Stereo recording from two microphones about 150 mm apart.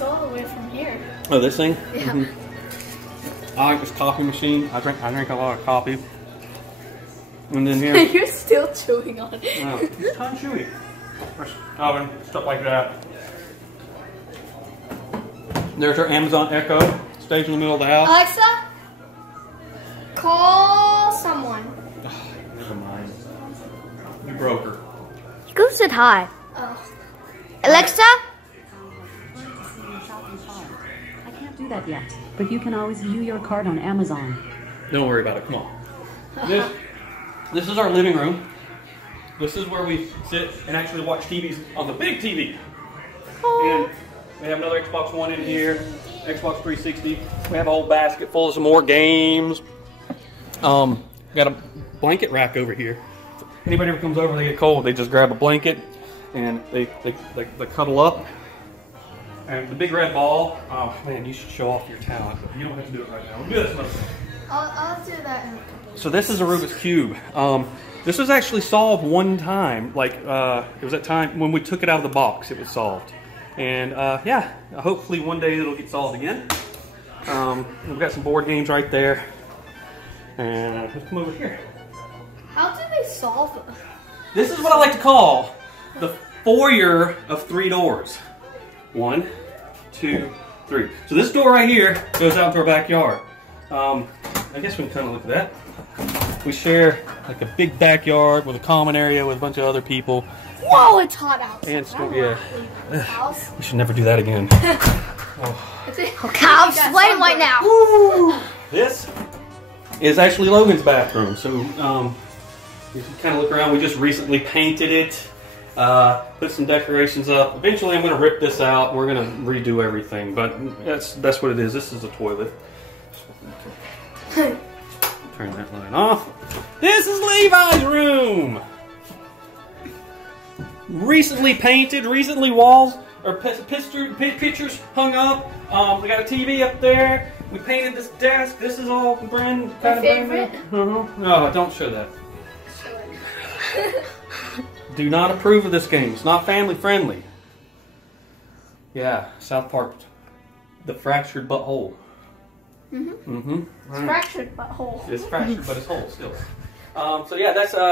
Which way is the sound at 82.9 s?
60° right (ahead or behind).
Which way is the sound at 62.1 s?
65° left (ahead or behind).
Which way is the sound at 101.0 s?
30° right (ahead or behind).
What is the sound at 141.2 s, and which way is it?
Speech, 30° left (ahead or behind).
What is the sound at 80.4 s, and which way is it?
Speech, 25° right (ahead or behind).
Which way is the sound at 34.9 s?
90° left.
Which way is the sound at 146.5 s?
Centre (ahead or behind).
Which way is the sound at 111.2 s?
40° right (ahead or behind).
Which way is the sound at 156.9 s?
20° right (ahead or behind).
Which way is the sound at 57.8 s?
25° right (ahead or behind).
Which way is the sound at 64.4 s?
25° right (ahead or behind).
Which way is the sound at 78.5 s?
20° left (ahead or behind).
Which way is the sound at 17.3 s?
45° left (ahead or behind).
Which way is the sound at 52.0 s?
75° left (ahead or behind).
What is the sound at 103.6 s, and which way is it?
Speech, 50° left (ahead or behind).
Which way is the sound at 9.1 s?
45° right (ahead or behind).